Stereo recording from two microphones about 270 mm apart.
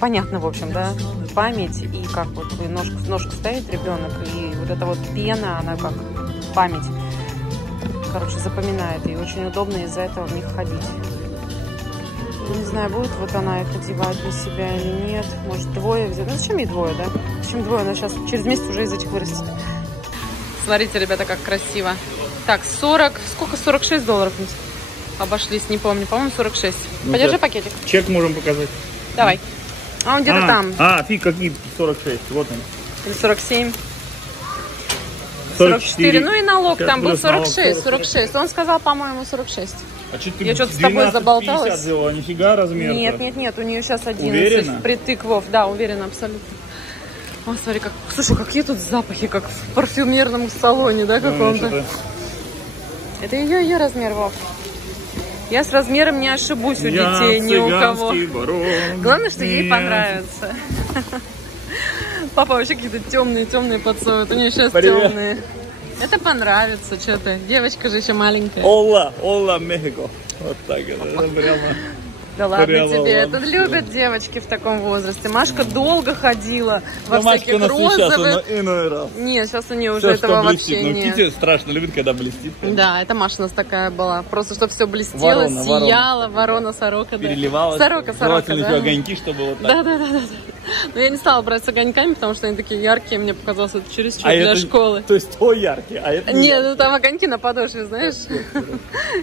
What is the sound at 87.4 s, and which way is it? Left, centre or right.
A man's voice, centre.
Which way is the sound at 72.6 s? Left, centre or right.
Right.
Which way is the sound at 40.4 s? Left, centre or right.
Centre.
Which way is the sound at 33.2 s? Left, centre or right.
Centre.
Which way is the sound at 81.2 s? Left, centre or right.
Right.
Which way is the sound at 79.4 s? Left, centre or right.
Centre.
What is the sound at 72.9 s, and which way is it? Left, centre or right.
Speech, centre.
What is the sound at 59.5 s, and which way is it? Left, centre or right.
Speech, centre.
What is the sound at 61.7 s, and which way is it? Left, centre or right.
Speech, centre.